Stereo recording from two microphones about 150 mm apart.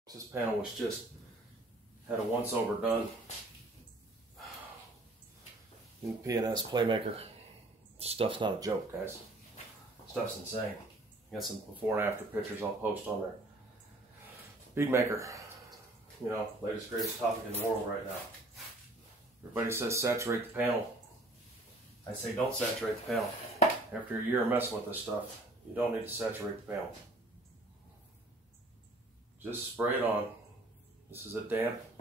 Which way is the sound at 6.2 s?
25° right (ahead or behind).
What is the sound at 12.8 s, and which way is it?
Speech, 10° right (ahead or behind).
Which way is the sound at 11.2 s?
Centre (ahead or behind).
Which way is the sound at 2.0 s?
10° right (ahead or behind).